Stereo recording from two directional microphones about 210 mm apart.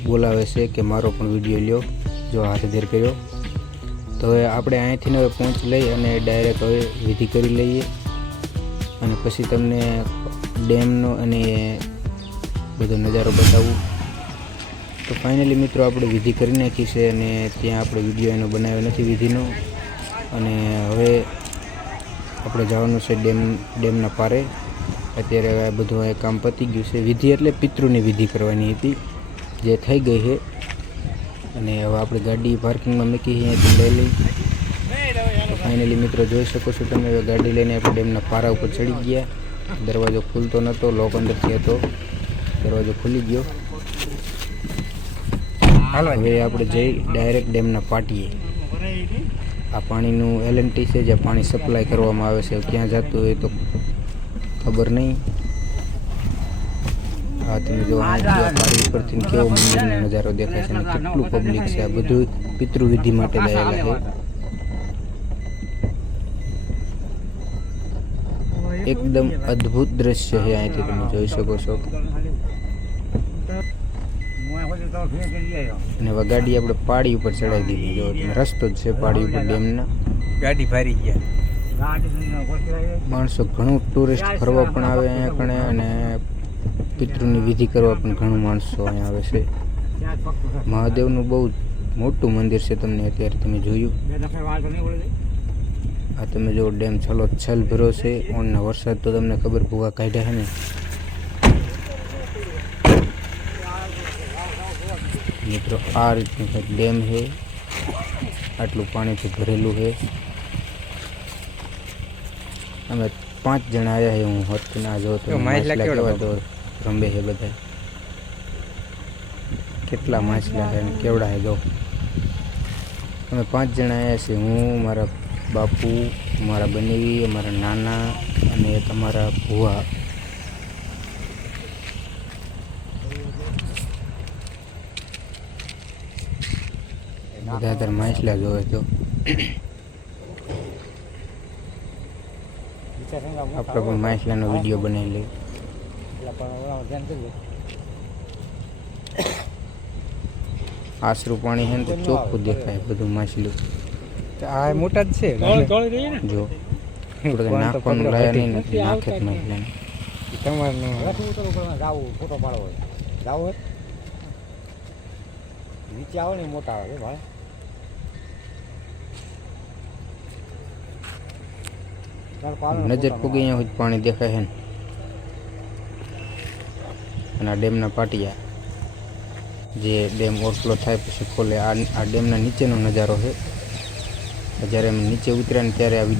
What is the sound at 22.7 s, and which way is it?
Speech, 20° left (ahead or behind).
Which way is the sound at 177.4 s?
15° left (ahead or behind).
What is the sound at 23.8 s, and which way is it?
Speech, 25° left (ahead or behind).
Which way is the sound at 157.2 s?
5° left (ahead or behind).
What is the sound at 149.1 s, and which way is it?
Throat clearing, 45° left (ahead or behind).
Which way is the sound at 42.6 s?
25° left (ahead or behind).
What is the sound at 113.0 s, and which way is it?
Speech, 15° left (ahead or behind).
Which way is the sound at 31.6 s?
20° left (ahead or behind).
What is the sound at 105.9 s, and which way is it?
Speech, 20° left (ahead or behind).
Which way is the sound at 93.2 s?
20° left (ahead or behind).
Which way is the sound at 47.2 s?
25° left (ahead or behind).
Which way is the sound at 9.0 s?
25° left (ahead or behind).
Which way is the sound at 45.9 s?
15° left (ahead or behind).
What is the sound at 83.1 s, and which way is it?
Speech, 15° left (ahead or behind).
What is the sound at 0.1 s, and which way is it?
Speech, 25° left (ahead or behind).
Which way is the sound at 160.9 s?
25° left (ahead or behind).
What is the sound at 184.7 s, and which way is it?
Speech, 20° left (ahead or behind).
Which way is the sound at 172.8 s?
20° left (ahead or behind).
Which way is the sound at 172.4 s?
40° left (ahead or behind).